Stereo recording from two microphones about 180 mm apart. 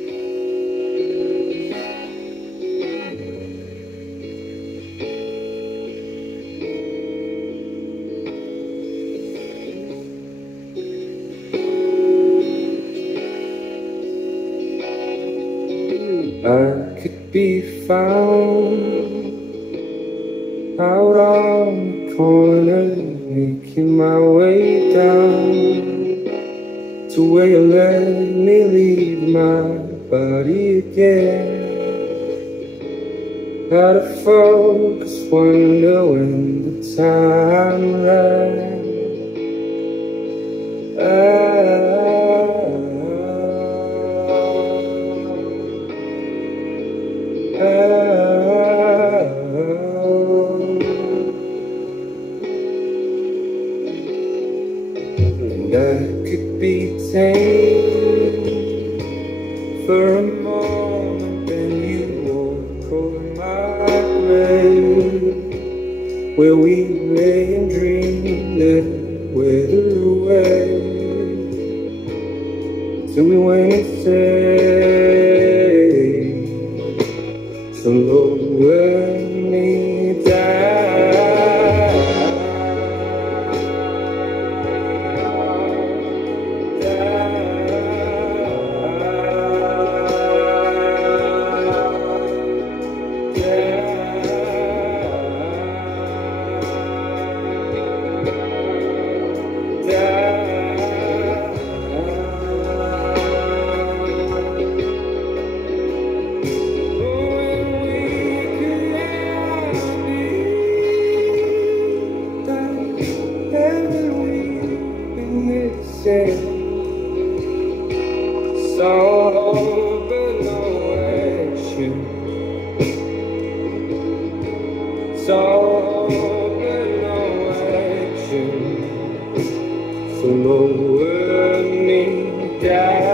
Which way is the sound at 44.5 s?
20° right (ahead or behind).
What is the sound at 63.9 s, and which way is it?
Music, 15° right (ahead or behind).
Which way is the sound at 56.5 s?
70° right (ahead or behind).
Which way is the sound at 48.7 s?
15° right (ahead or behind).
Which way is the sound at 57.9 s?
20° right (ahead or behind).